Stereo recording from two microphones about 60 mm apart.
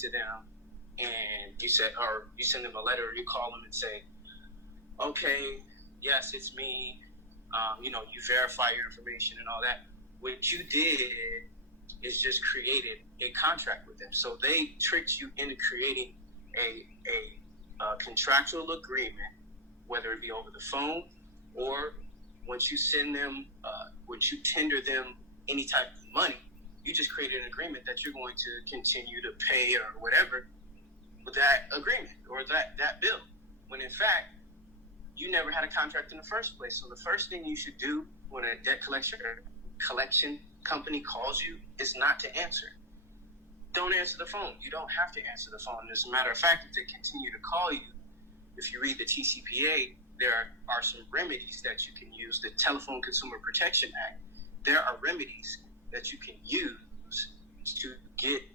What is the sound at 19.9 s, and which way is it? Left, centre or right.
A man's voice, right.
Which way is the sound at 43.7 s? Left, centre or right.
Right.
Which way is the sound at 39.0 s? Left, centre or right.
Right.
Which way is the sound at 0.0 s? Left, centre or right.
Right.